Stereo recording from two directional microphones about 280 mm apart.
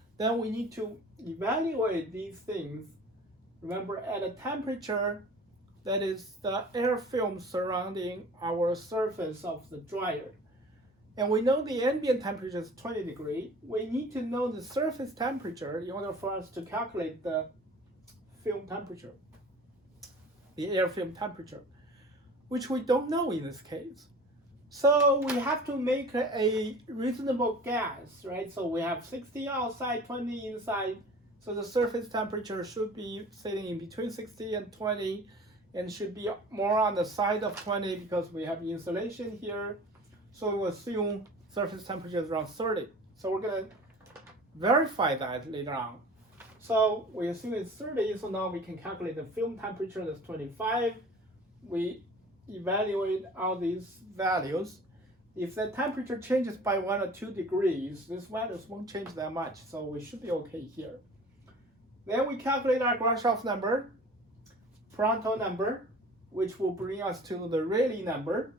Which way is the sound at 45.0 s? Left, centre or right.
Centre.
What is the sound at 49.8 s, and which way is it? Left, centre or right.
Speech, centre.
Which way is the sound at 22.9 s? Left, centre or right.
Centre.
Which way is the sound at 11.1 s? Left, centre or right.
Centre.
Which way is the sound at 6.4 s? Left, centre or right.
Centre.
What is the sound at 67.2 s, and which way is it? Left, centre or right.
Speech, centre.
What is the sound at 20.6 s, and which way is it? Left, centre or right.
Speech, centre.